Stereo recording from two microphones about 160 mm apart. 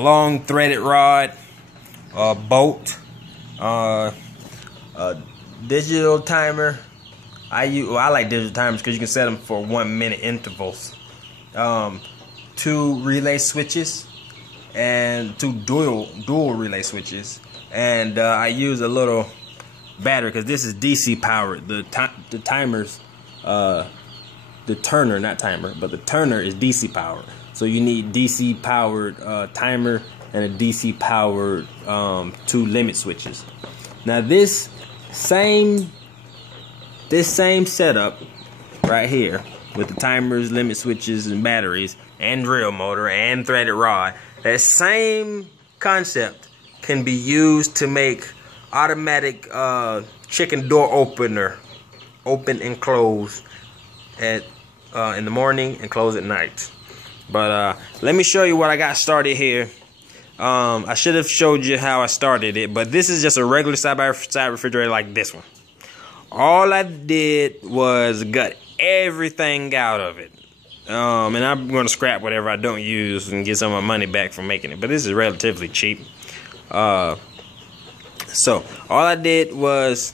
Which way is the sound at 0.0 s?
15° right (ahead or behind).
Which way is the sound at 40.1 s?
20° left (ahead or behind).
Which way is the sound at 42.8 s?
5° right (ahead or behind).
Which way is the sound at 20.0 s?
20° left (ahead or behind).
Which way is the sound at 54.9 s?
15° right (ahead or behind).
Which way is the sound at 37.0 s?
20° left (ahead or behind).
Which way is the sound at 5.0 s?
20° left (ahead or behind).